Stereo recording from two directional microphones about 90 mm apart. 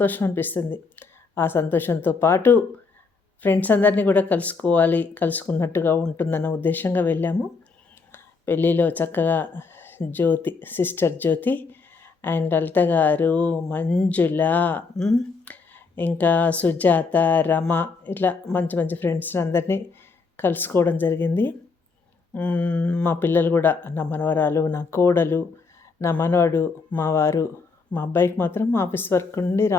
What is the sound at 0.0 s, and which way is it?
Speech, 20° left (ahead or behind).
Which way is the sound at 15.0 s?
5° left (ahead or behind).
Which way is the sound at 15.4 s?
15° left (ahead or behind).